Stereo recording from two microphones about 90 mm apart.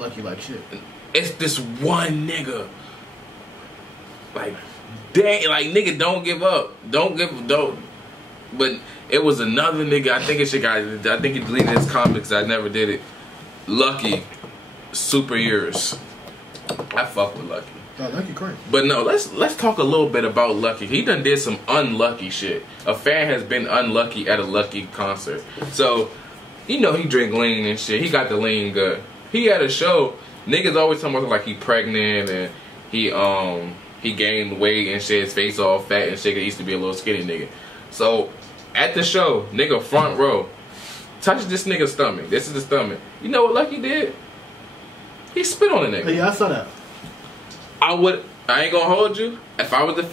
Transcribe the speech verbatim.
Lucky like shit. It's this one nigga. Like, dang, like nigga, don't give up. Don't give don't. But it was another nigga. I think it should got. I think he deleted his comics. I never did it. Lucky, super years. I fuck with Lucky. Oh, Lucky crazy. But no, let's let's talk a little bit about Lucky. He done did some unlucky shit. A fan has been unlucky at a Lucky concert. So, you know he drink lean and shit. He got the lean good. He had a show. Niggas always talking about like he pregnant and he um he gained weight and shit. His face all fat and shit. He used to be a little skinny nigga. So at the show, nigga front row touched this nigga's stomach. This is the stomach. You know what Lucky did? He spit on the nigga. Yeah, I saw that. I would. I ain't gonna hold you. If I was the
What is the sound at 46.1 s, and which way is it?
Speech, 15° right (ahead or behind).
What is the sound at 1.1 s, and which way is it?
A man's voice, 5° left (ahead or behind).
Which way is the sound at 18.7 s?
10° left (ahead or behind).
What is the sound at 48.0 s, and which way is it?
Speech, centre (ahead or behind).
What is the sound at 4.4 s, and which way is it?
A man's voice, 5° left (ahead or behind).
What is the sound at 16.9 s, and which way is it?
Speech, centre (ahead or behind).